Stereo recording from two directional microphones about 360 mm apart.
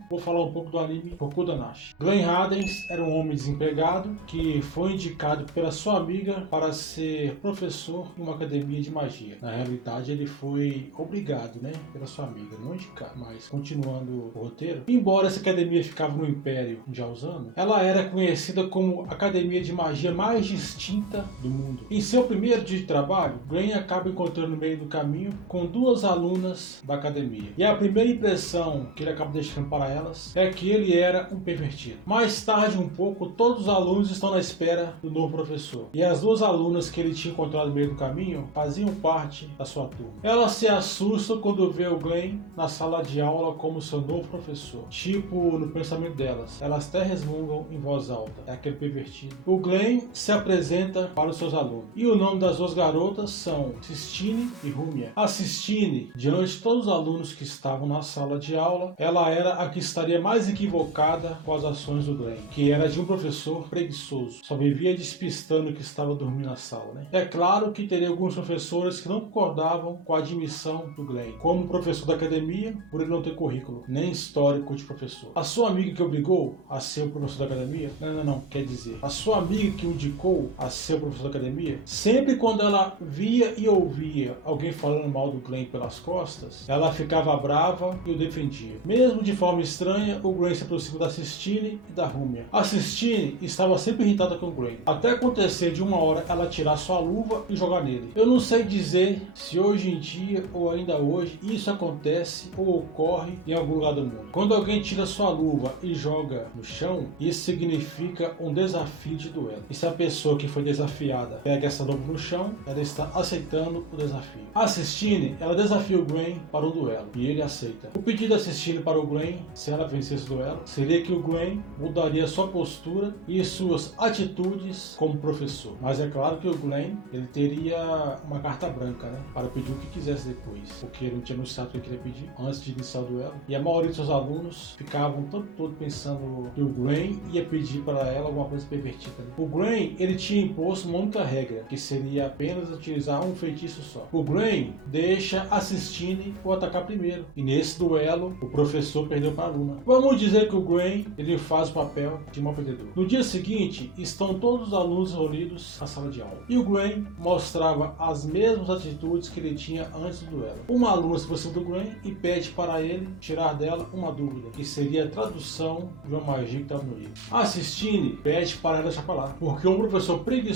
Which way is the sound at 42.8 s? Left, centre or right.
Centre.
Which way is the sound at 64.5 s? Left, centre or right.
Centre.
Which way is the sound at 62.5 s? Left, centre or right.
Centre.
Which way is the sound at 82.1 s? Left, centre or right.
Centre.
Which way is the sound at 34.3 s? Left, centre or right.
Centre.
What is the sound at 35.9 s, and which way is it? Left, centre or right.
Speech, centre.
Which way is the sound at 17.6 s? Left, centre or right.
Centre.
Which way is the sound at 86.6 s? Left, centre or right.
Centre.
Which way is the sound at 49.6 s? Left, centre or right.
Centre.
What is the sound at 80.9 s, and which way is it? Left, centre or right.
Speech, centre.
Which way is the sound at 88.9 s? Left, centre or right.
Centre.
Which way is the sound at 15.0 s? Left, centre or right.
Centre.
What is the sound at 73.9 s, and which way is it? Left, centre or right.
Speech, centre.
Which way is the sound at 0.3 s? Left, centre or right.
Centre.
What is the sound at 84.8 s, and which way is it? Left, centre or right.
Speech, centre.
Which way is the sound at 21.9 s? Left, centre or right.
Centre.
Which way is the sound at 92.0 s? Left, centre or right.
Centre.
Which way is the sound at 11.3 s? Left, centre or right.
Centre.